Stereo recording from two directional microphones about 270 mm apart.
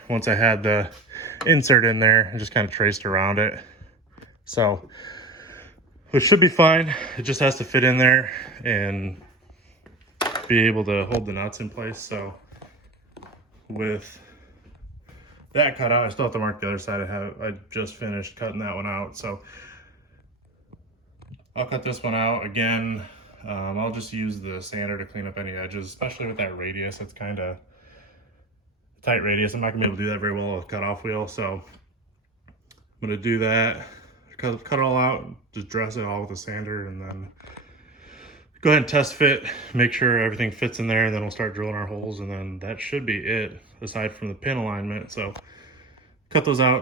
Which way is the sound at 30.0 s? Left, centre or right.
Centre.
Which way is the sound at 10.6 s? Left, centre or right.
Centre.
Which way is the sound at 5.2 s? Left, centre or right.
Centre.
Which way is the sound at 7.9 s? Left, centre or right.
Centre.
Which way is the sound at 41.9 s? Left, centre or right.
Centre.